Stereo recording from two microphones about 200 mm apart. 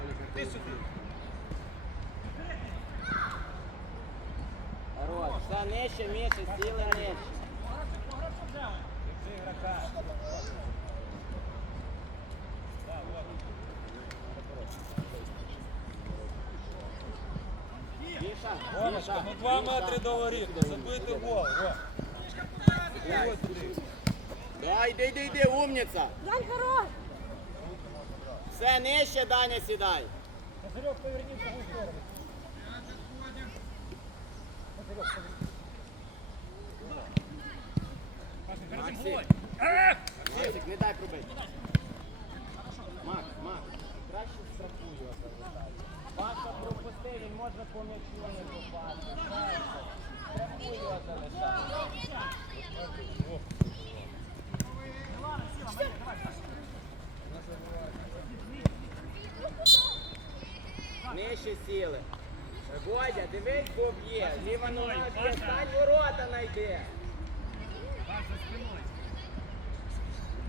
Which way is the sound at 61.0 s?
60° right (ahead or behind).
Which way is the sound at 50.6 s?
25° right (ahead or behind).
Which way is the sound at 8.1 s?
25° right (ahead or behind).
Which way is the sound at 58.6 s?
Centre (ahead or behind).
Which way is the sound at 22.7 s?
60° right (ahead or behind).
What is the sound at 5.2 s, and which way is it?
Chop, 30° right (ahead or behind).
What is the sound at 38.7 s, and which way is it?
Speech, 60° right (ahead or behind).